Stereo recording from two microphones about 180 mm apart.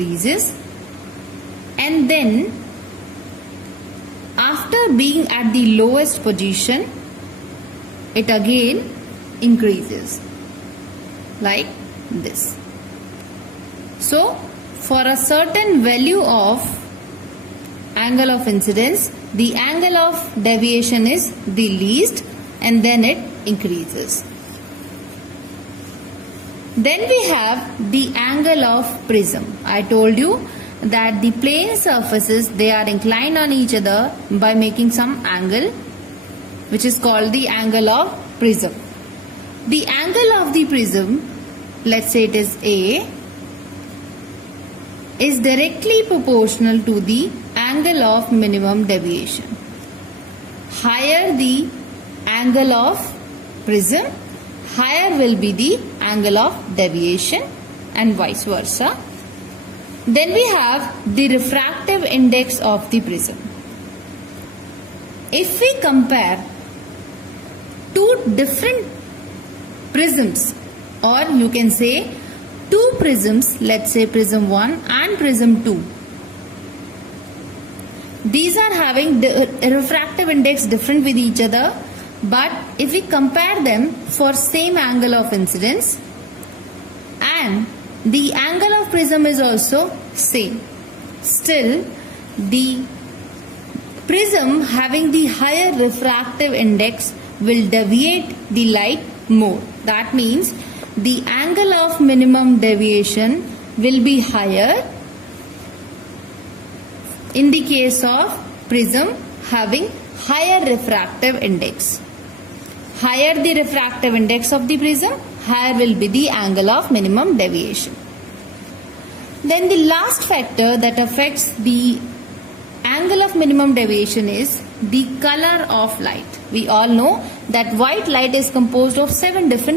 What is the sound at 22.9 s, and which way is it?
A woman's voice, 55° right (ahead or behind).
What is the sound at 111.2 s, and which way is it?
A woman's voice, 55° right (ahead or behind).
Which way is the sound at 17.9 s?
45° right (ahead or behind).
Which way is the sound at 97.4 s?
45° right (ahead or behind).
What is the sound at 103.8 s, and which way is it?
A woman's voice, 50° right (ahead or behind).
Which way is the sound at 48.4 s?
45° right (ahead or behind).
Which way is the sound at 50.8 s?
55° right (ahead or behind).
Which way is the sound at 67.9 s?
55° right (ahead or behind).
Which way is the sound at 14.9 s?
50° right (ahead or behind).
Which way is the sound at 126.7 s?
35° right (ahead or behind).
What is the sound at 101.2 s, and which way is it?
A woman's voice, 45° right (ahead or behind).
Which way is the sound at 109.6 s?
65° right (ahead or behind).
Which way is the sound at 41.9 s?
50° right (ahead or behind).